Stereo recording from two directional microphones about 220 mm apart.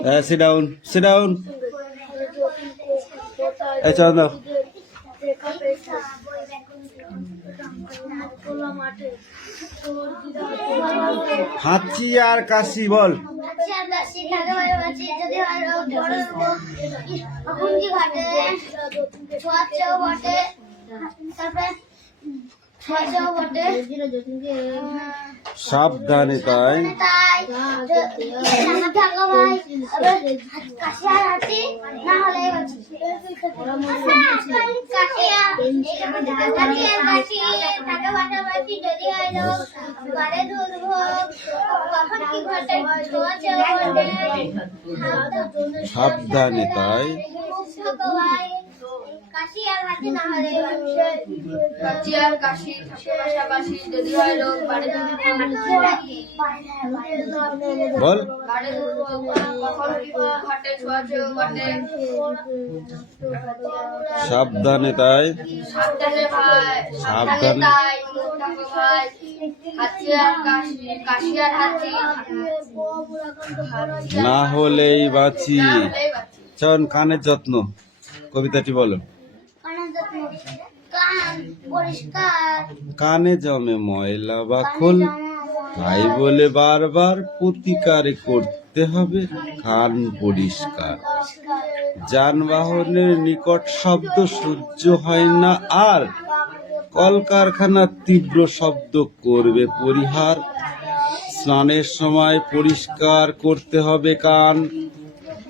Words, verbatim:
Uh, sit down. Sit down. Hey, Chandra. হাঁচি আর কাশি বল। সাবধানে তাই সাবধানে তাই কাশি আর হাতে না হলে কাশি আর কাশি পাশাপাশি যদি হয় রোগ বাড়ে বল বাড়ে কখন কি হাতে ছোঁয়াছে বটে সাবধানে তাই সাবধানে ভাই সাবধানে তাই মুখটাকে ভাই হাতে আর কাশি কাশি আর হাতে না হলেই বাঁচি। চল কানের যত্ন কবিতাটি বলো। কানে জমে ময়লা বা খোল তাই বলে বারবার প্রতিকার করতে হবে কান পরিষ্কার। যানবাহনের নিকট শব্দ সহ্য হয় না আর কলকারখানার তীব্র শব্দ করবে পরিহার। স্নানের সময় পরিষ্কার করতে হবে কান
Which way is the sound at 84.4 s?
25° left (ahead or behind).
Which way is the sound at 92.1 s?
25° left (ahead or behind).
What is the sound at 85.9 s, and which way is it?
Speech, 30° left (ahead or behind).